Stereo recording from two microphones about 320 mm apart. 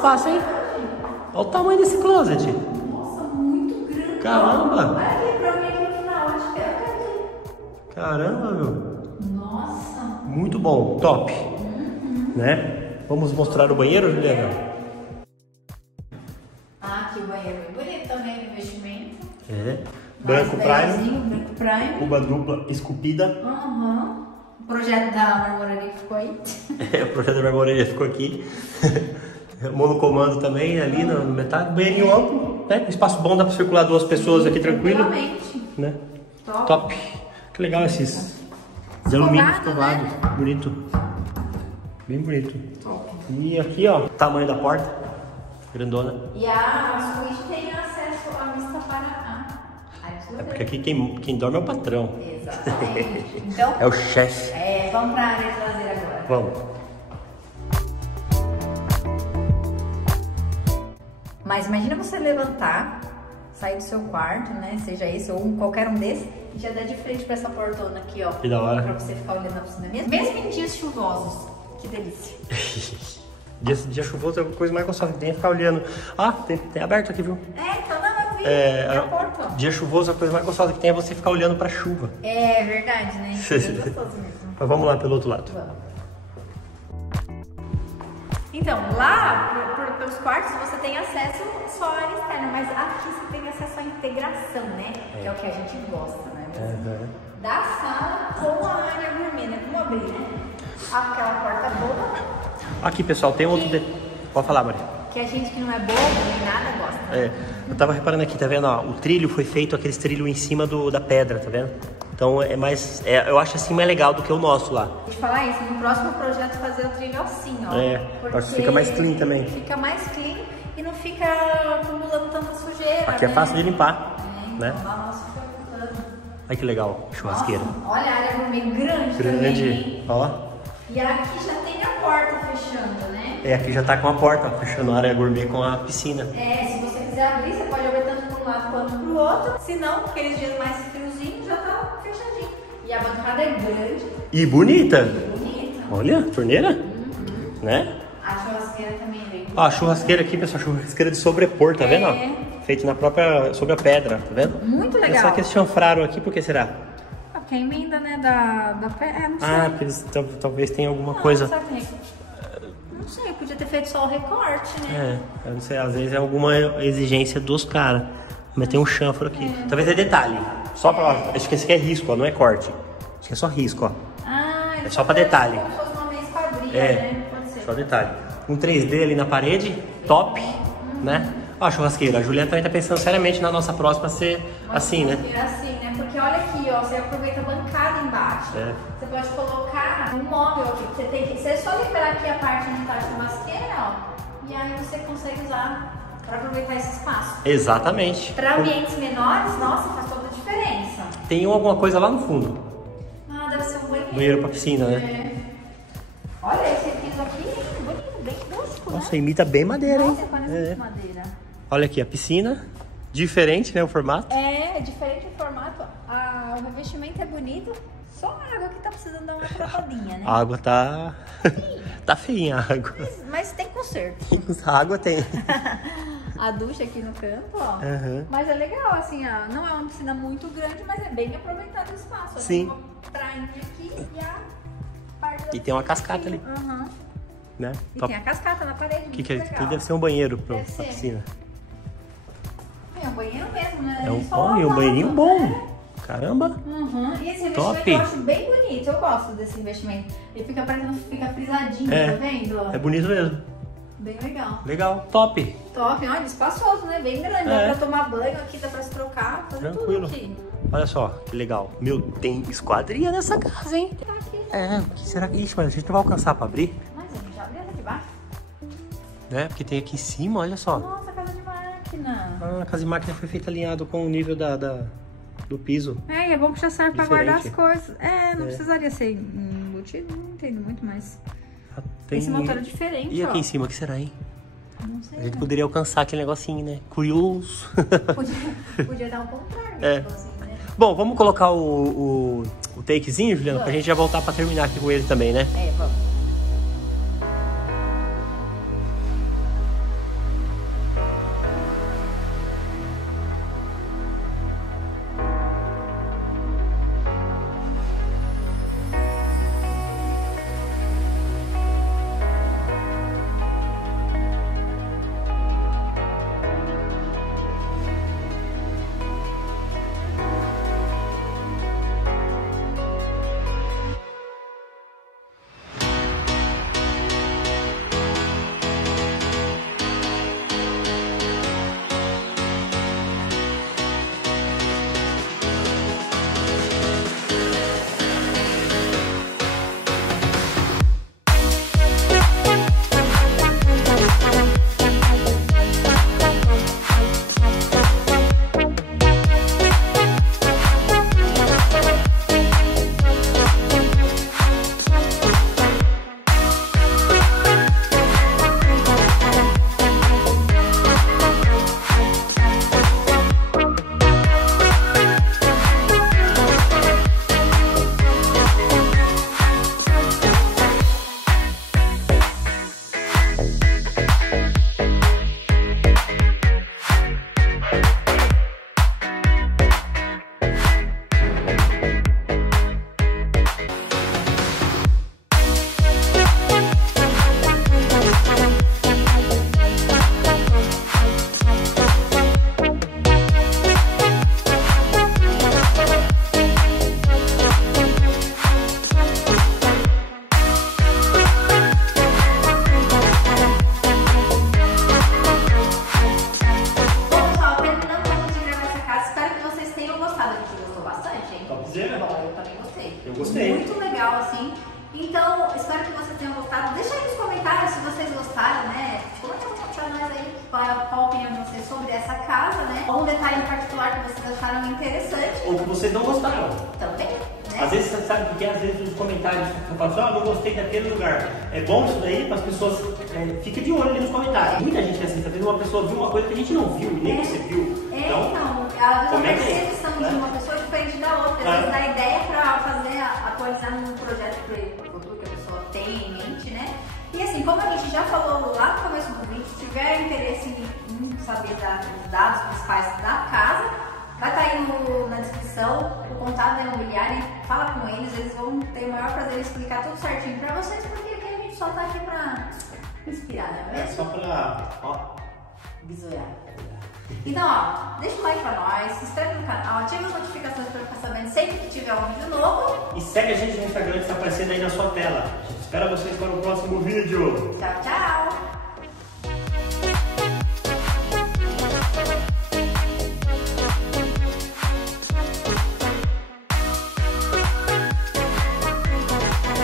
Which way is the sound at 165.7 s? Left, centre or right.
Centre.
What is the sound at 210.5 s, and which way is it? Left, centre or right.
A woman's voice, centre.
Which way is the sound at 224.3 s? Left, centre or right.
Centre.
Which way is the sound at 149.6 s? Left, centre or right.
Centre.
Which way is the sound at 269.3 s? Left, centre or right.
Centre.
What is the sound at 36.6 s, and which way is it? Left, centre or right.
A man's voice, centre.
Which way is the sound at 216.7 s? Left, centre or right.
Centre.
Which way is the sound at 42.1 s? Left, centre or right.
Centre.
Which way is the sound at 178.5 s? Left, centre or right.
Centre.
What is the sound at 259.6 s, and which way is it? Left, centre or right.
Speech, centre.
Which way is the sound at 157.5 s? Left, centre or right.
Left.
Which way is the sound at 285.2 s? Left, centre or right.
Centre.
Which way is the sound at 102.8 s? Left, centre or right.
Centre.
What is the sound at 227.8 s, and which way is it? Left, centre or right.
A woman's voice, centre.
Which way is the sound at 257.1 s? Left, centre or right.
Centre.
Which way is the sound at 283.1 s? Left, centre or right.
Centre.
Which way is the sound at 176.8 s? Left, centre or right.
Centre.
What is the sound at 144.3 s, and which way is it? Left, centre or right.
A man's voice, centre.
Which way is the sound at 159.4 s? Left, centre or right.
Centre.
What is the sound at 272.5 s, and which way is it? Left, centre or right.
Speech, centre.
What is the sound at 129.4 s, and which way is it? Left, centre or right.
A man's voice, centre.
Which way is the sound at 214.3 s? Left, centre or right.
Centre.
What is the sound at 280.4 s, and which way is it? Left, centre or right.
A woman's voice, left.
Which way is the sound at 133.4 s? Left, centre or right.
Centre.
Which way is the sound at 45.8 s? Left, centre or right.
Centre.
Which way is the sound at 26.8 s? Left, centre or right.
Centre.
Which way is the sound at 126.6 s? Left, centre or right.
Centre.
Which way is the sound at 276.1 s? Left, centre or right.
Left.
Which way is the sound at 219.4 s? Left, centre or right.
Centre.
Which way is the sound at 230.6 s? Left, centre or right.
Centre.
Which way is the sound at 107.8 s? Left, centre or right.
Centre.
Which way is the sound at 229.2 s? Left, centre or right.
Left.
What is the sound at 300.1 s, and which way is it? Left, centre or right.
Music, centre.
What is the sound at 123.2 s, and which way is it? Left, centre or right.
A man's voice, centre.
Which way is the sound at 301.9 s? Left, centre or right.
Centre.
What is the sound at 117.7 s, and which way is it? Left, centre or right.
A man's voice, centre.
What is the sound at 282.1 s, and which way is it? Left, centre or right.
A woman's voice, left.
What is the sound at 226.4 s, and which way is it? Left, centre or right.
A woman's voice, centre.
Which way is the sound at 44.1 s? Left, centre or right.
Centre.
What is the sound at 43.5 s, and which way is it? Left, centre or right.
A man's voice, centre.